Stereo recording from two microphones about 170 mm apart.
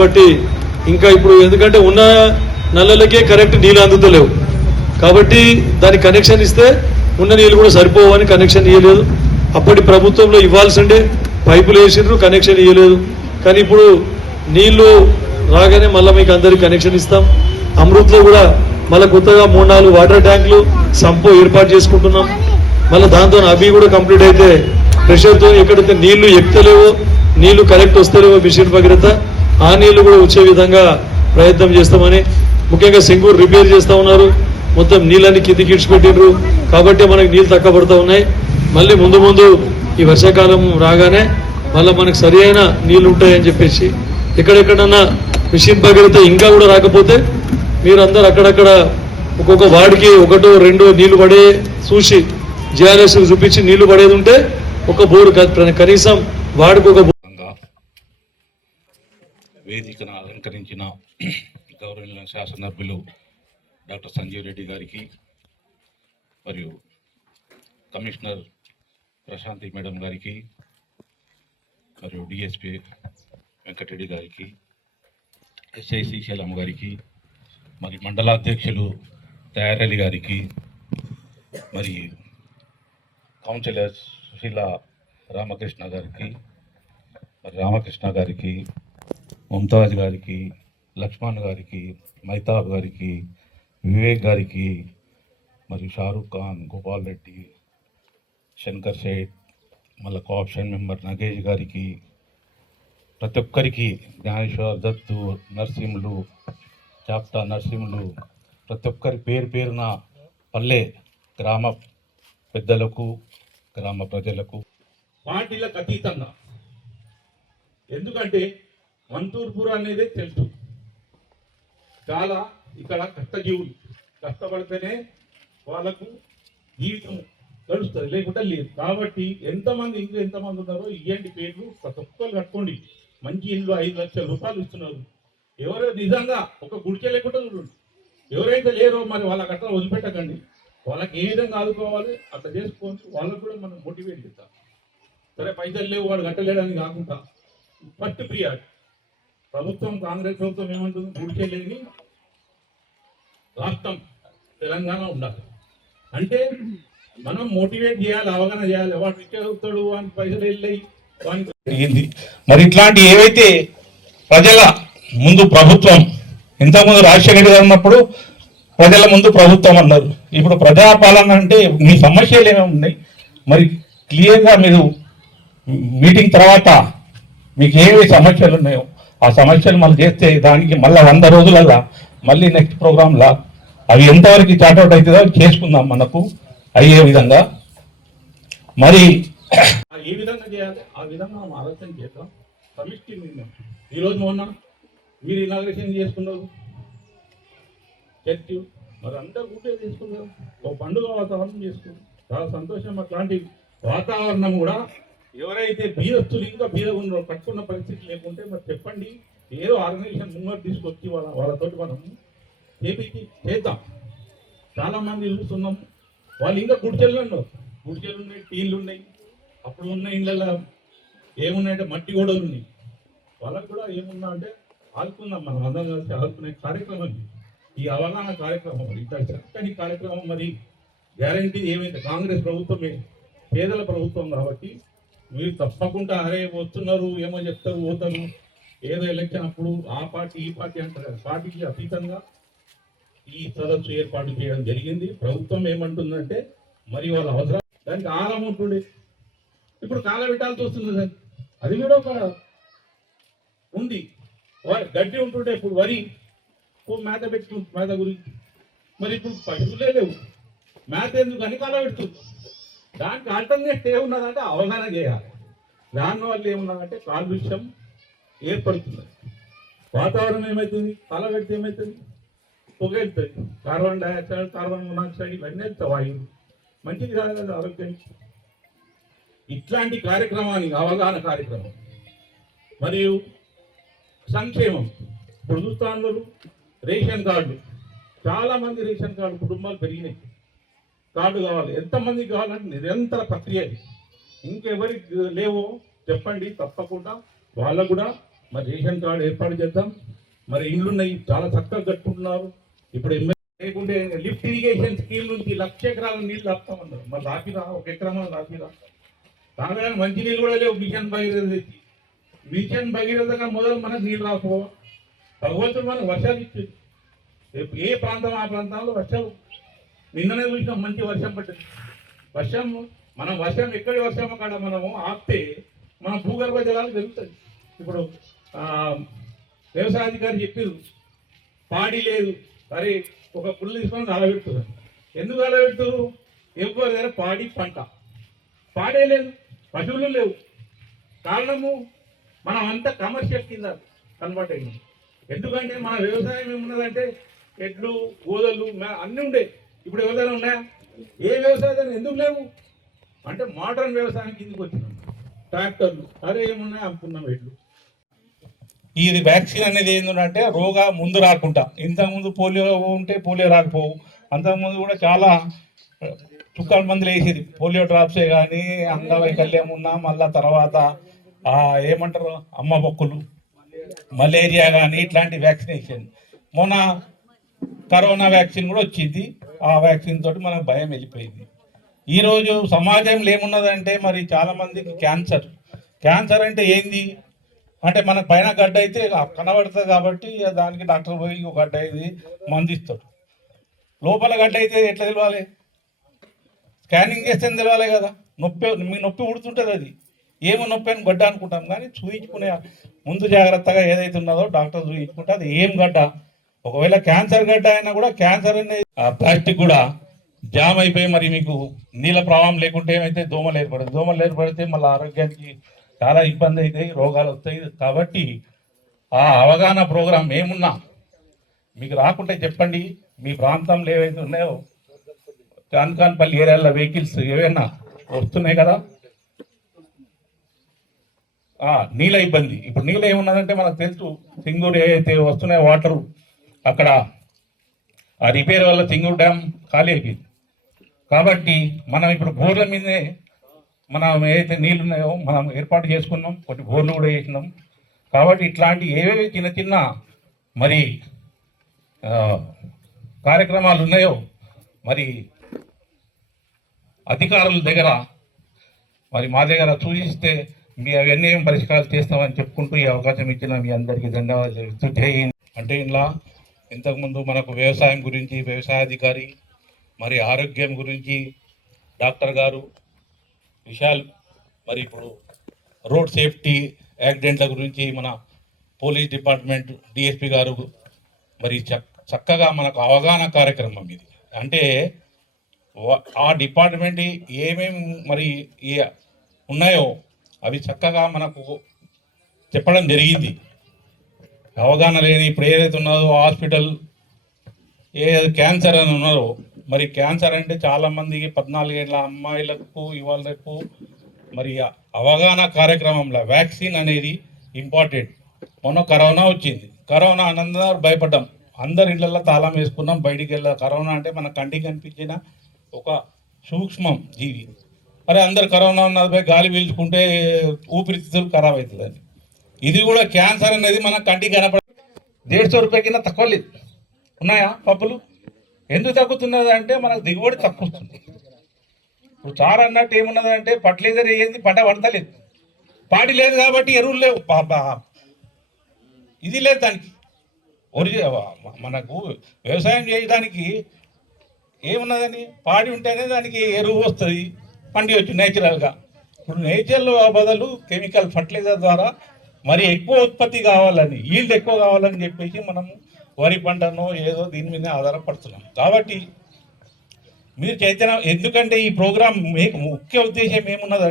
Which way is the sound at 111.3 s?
65° left (ahead or behind).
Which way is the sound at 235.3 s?
30° right (ahead or behind).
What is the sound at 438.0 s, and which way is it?
A man's voice, 70° left (ahead or behind).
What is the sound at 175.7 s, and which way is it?
A man's voice, 50° left (ahead or behind).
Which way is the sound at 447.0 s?
75° left (ahead or behind).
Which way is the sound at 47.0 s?
Centre (ahead or behind).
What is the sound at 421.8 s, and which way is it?
A man's voice, 65° left (ahead or behind).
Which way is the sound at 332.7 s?
20° right (ahead or behind).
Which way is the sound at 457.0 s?
90° left.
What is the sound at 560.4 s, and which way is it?
A man's voice, 55° left (ahead or behind).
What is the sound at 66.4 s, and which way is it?
Speech, 70° left (ahead or behind).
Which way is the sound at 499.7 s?
55° left (ahead or behind).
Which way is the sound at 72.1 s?
80° left.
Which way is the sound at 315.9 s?
20° right (ahead or behind).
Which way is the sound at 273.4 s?
30° right (ahead or behind).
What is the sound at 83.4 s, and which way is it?
Speech, 90° left.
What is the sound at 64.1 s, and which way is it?
A man's voice, 85° left.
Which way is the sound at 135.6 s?
25° right (ahead or behind).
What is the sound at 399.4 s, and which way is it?
A man's voice, 55° left (ahead or behind).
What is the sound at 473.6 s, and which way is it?
A man's voice, 45° left (ahead or behind).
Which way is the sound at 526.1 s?
70° left (ahead or behind).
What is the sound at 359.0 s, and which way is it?
Speech, 55° left (ahead or behind).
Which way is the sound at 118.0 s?
25° right (ahead or behind).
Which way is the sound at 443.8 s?
80° left.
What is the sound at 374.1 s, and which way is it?
Speech, 55° left (ahead or behind).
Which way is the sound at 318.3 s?
20° right (ahead or behind).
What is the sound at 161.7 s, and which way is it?
A man's voice, 55° left (ahead or behind).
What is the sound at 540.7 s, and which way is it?
A man's voice, 50° left (ahead or behind).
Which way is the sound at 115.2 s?
30° right (ahead or behind).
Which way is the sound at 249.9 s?
30° right (ahead or behind).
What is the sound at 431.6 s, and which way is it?
A man's voice, 70° left (ahead or behind).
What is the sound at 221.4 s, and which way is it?
A man's voice, 40° right (ahead or behind).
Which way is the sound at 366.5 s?
55° left (ahead or behind).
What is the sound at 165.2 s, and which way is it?
A man's voice, 50° left (ahead or behind).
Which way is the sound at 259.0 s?
30° right (ahead or behind).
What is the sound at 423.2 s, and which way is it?
A man's voice, 60° left (ahead or behind).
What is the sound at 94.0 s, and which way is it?
Speech, 70° left (ahead or behind).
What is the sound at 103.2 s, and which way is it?
Speech, 70° left (ahead or behind).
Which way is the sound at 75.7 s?
90° left.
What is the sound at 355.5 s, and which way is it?
Speech, 30° right (ahead or behind).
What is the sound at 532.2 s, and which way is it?
A man's voice, 70° left (ahead or behind).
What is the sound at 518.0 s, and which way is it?
Speech, 55° left (ahead or behind).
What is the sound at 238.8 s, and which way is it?
A man's voice, 35° right (ahead or behind).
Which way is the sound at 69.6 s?
75° left (ahead or behind).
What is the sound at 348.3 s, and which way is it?
A man's voice, 15° right (ahead or behind).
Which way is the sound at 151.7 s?
20° left (ahead or behind).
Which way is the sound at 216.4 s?
35° right (ahead or behind).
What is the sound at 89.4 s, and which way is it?
Speech, 70° left (ahead or behind).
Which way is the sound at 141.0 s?
30° right (ahead or behind).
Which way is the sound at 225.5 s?
35° right (ahead or behind).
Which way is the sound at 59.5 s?
75° left (ahead or behind).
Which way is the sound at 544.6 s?
55° left (ahead or behind).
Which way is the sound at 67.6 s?
90° left.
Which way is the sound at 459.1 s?
80° left.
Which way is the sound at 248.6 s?
30° right (ahead or behind).